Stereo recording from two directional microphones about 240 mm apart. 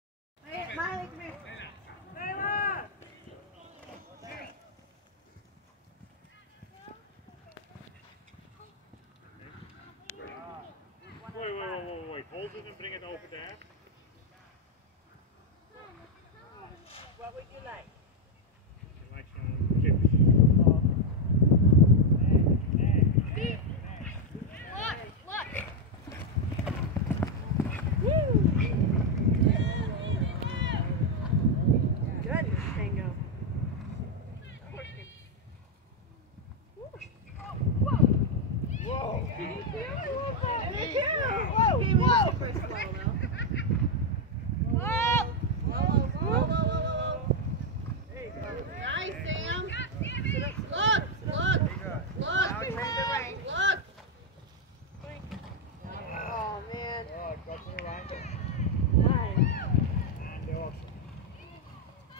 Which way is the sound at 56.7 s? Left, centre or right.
Centre.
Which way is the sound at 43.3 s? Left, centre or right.
Left.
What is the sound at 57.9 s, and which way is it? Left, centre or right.
Run, left.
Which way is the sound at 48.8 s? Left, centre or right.
Right.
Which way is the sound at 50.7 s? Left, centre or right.
Right.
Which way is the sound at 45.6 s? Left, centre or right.
Right.